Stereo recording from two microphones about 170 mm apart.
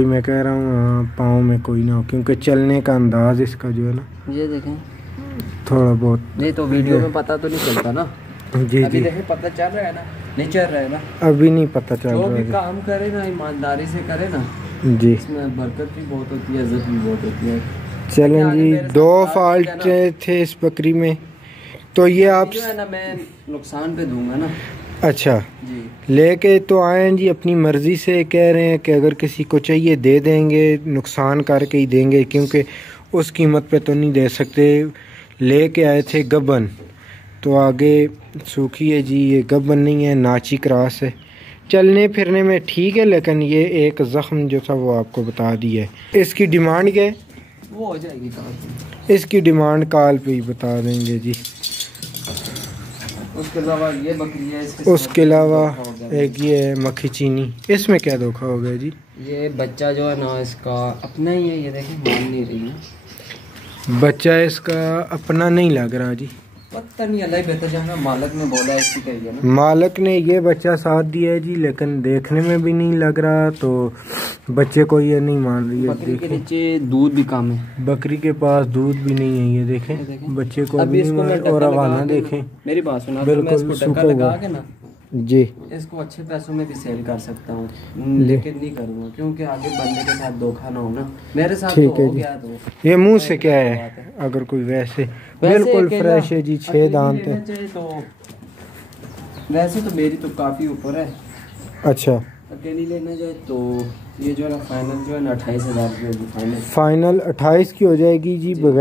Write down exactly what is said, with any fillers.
मैं कह रहा हूँ पाँव में कोई ना हो, क्योंकि चलने का अंदाज इसका जो है ना, ये देखें थोड़ा बहुत, नहीं तो वीडियो में पता तो नहीं चलता ना। जी अभी जी देखें पता चल रहा है ना, नहीं चल रहा है ना, अभी नहीं पता चल रहा है। जो भी काम करे ना ईमानदारी से करे ना जी, इसमें बरकत भी बहुत होती है, इज्जत भी बहुत होती है। चलें जी, दो फॉल्ट थे इस बकरी में, तो ये आप जो है ना मैं नुकसान पे दूंगा ना। अच्छा जी, लेके तो आए जी अपनी मर्जी से, कह रहे हैं कि अगर किसी को चाहिए दे देंगे, नुकसान करके ही देंगे, क्योंकि उस कीमत पे तो नहीं दे सकते। लेके आए थे गबन, तो आगे सूखी है जी, ये गबन नहीं है, नाची क्रॉस है, चलने फिरने में ठीक है, लेकिन ये एक ज़ख्म जो था वो आपको बता दिया है। इसकी डिमांड क्या है? वो हो जाएगी कॉल, इसकी डिमांड कॉल पे ही बता देंगे जी। उसके अलावा ये बकरी है, उसके अलावा एक ये है मक्खी चीनी, इसमें क्या धोखा हो गया जी? ये बच्चा जो है ना इसका अपना ही है, ये देखें मान नहीं रही है, बच्चा इसका अपना नहीं लग रहा जी, पता नहीं, अल्लाह बेहतर जाना। मालिक ने बोला इसकी कहिए ना, मालिक ने ये बच्चा साथ दिया है जी, लेकिन देखने में भी नहीं लग रहा, तो बच्चे को ये नहीं मान रही है। बकरी के नीचे दूध भी कम है, बकरी के पास दूध भी नहीं है, ये देखें, ये देखें। बच्चे को अभी नहीं मान, और रवाना देखें, मेरी बात सुना, बिल्कुल सूखा हुआ ना जी, इसको अच्छे पैसों में भी सेल कर सकता हूँ, लेकिन नहीं करूँगा, क्योंकि आगे बंदे के साथ धोखा ना हो ना, मेरे साथ ठीक तो है जी। तो ये मुंह से क्या है, अगर कोई वैसे बिल्कुल फ्रेश है जी, छह दांत है, तो वैसे तो मेरी तो काफी ऊपर है। अच्छा, अकेली लेना जाए तो ये जो है ना फाइनल जो है ना अट्ठाईस हजार की होगी, फाइनल फाइनल अट्ठाईस की हो जाएगी जी।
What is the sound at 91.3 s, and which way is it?
Speech, 20° left (ahead or behind).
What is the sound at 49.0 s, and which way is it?
Speech, centre (ahead or behind).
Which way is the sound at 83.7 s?
55° left (ahead or behind).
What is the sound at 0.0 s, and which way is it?
Speech, 25° left (ahead or behind).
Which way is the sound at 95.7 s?
20° left (ahead or behind).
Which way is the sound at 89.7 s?
55° left (ahead or behind).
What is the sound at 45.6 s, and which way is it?
Speech, centre (ahead or behind).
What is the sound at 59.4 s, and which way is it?
Speech, 80° left.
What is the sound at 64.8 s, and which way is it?
Speech, 10° right (ahead or behind).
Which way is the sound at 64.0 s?
5° left (ahead or behind).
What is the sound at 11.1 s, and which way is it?
Speech, 5° left (ahead or behind).